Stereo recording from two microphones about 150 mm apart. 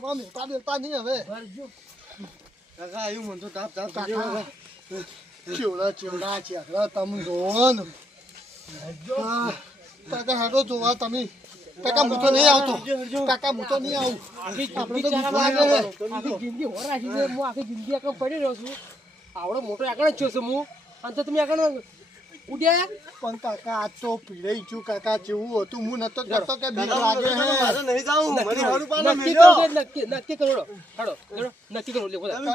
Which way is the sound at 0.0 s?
5° right (ahead or behind).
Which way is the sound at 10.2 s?
50° right (ahead or behind).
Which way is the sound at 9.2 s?
10° right (ahead or behind).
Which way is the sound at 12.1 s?
10° right (ahead or behind).